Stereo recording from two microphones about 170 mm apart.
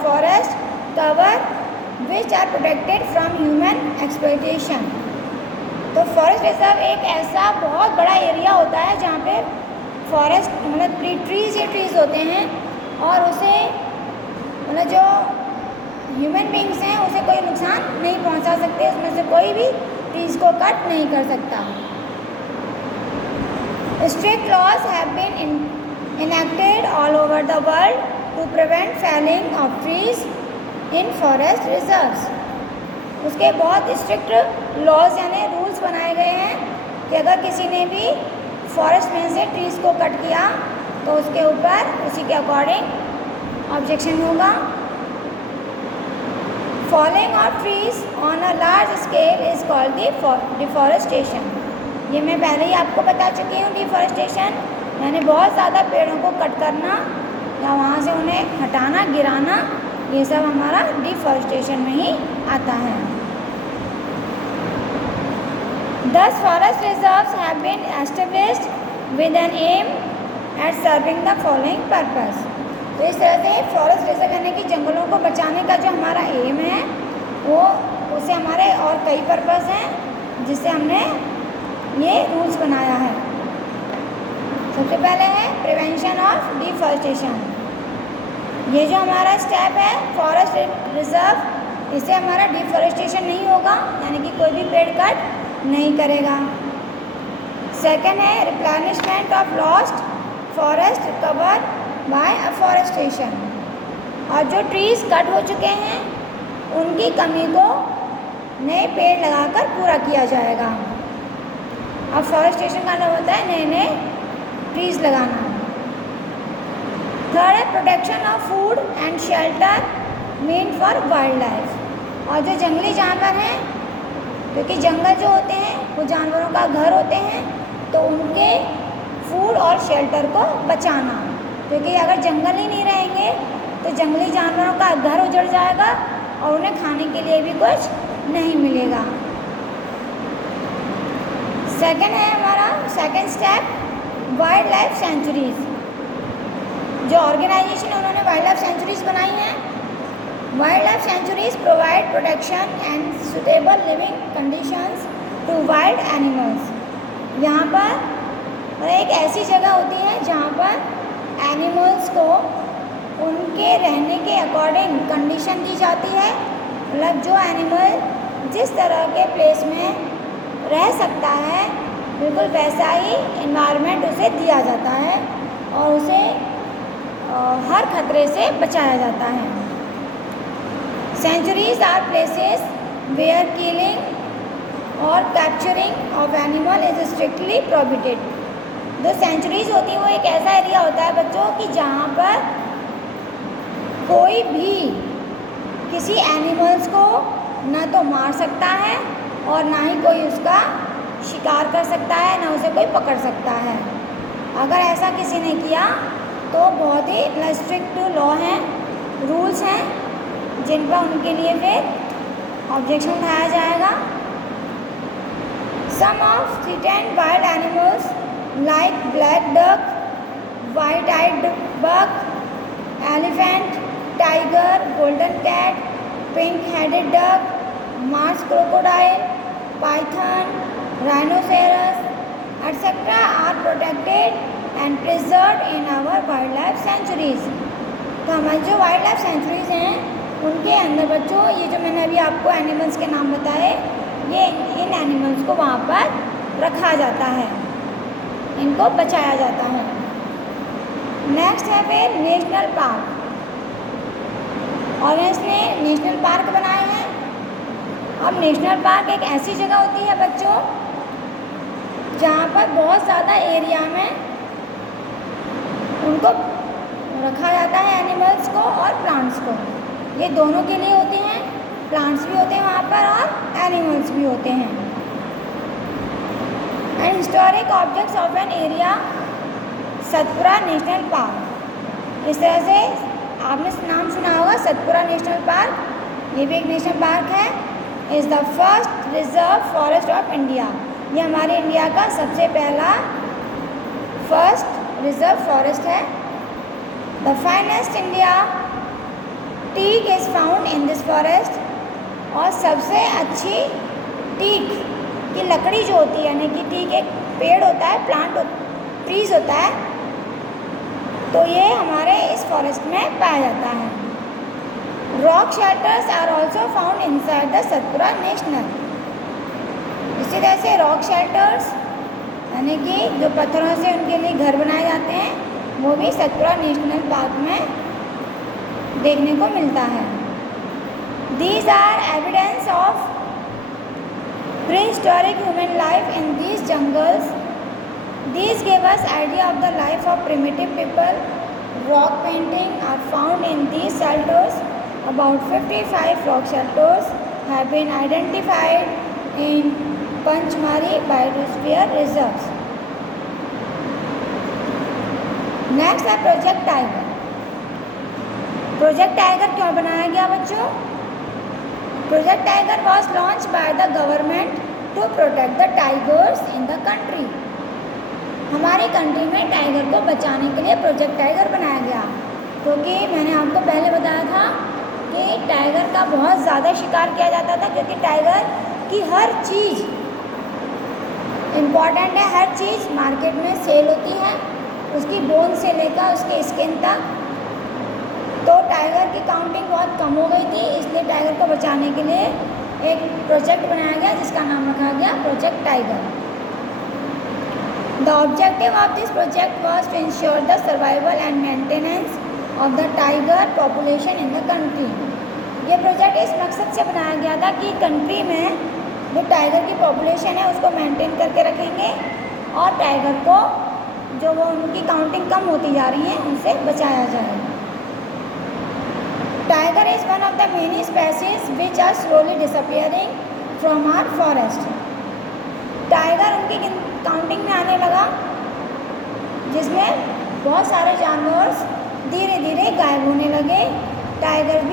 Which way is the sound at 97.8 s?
15° right (ahead or behind).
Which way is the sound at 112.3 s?
15° right (ahead or behind).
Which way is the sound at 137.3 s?
10° right (ahead or behind).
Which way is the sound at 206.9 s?
20° right (ahead or behind).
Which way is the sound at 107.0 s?
15° right (ahead or behind).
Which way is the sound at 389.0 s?
20° right (ahead or behind).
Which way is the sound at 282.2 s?
15° right (ahead or behind).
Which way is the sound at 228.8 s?
20° right (ahead or behind).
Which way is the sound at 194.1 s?
15° right (ahead or behind).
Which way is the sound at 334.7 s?
10° right (ahead or behind).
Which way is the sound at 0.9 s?
20° right (ahead or behind).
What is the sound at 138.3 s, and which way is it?
A woman's voice, 15° right (ahead or behind).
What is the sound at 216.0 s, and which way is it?
A woman's voice, 20° right (ahead or behind).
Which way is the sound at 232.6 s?
20° right (ahead or behind).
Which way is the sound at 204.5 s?
20° right (ahead or behind).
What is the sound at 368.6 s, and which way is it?
A woman's voice, 20° right (ahead or behind).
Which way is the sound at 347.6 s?
15° right (ahead or behind).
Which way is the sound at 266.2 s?
20° right (ahead or behind).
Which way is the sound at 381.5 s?
15° right (ahead or behind).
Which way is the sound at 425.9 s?
15° right (ahead or behind).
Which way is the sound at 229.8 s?
20° right (ahead or behind).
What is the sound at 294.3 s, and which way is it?
A woman's voice, 15° right (ahead or behind).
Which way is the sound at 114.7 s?
15° right (ahead or behind).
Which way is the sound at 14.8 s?
20° right (ahead or behind).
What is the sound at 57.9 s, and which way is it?
A woman's voice, 15° right (ahead or behind).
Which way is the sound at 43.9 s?
15° right (ahead or behind).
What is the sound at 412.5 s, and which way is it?
A woman's voice, 10° right (ahead or behind).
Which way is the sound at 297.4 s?
15° right (ahead or behind).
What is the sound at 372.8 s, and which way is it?
A woman's voice, 15° right (ahead or behind).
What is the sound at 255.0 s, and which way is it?
A woman's voice, 15° right (ahead or behind).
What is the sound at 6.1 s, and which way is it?
A woman's voice, 20° right (ahead or behind).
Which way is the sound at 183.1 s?
15° right (ahead or behind).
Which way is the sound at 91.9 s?
20° right (ahead or behind).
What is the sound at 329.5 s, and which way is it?
A woman's voice, 15° right (ahead or behind).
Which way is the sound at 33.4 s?
15° right (ahead or behind).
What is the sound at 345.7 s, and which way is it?
A woman's voice, 15° right (ahead or behind).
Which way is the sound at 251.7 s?
15° right (ahead or behind).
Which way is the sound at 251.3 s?
20° right (ahead or behind).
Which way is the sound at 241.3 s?
20° right (ahead or behind).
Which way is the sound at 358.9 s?
10° right (ahead or behind).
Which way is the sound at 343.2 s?
15° right (ahead or behind).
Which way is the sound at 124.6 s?
15° right (ahead or behind).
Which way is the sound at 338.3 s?
15° right (ahead or behind).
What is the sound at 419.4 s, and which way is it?
Speech, 20° right (ahead or behind).